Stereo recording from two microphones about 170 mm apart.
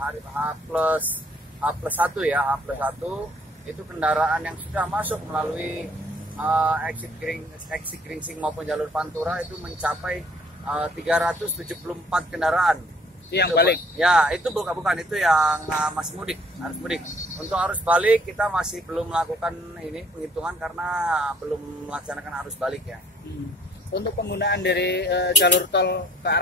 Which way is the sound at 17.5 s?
5° right (ahead or behind).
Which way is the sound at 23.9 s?
85° left.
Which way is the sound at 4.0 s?
5° right (ahead or behind).